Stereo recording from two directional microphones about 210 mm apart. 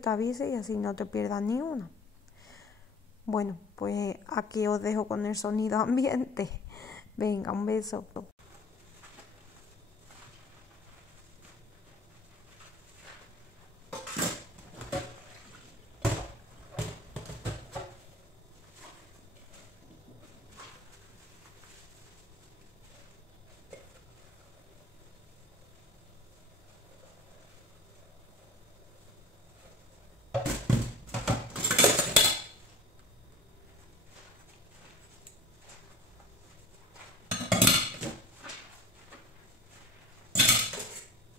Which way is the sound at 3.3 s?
15° left (ahead or behind).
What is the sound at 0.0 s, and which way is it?
Speech, 15° left (ahead or behind).